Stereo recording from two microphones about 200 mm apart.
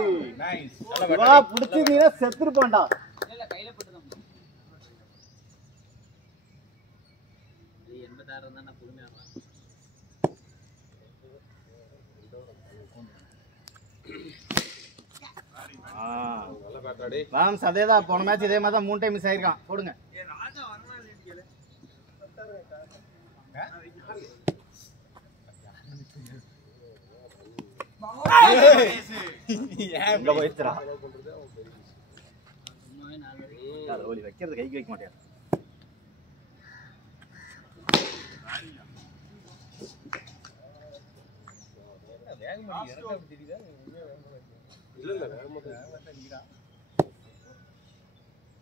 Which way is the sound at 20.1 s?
30° left (ahead or behind).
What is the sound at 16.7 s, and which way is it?
Bird, 55° left (ahead or behind).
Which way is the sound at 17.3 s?
45° right (ahead or behind).